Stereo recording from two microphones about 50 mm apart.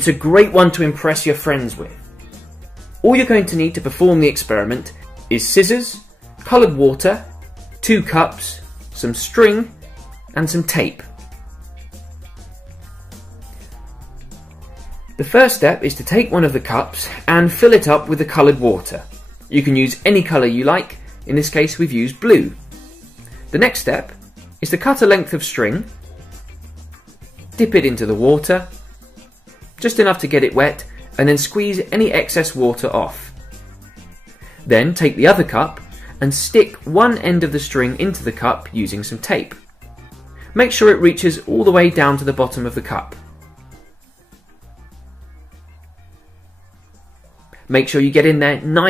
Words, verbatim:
It's a great one to impress your friends with. All you're going to need to perform the experiment is scissors, coloured water, two cups, some string and some tape. The first step is to take one of the cups and fill it up with the coloured water. You can use any colour you like, in this case we've used blue. The next step is to cut a length of string, dip it into the water, just enough to get it wet, and then squeeze any excess water off. Then take the other cup and stick one end of the string into the cup using some tape. Make sure it reaches all the way down to the bottom of the cup. Make sure you get in there nice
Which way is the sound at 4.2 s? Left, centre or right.
Centre.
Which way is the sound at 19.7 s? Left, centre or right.
Centre.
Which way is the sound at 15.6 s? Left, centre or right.
Left.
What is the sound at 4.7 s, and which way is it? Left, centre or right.
Music, centre.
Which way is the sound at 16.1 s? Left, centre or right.
Left.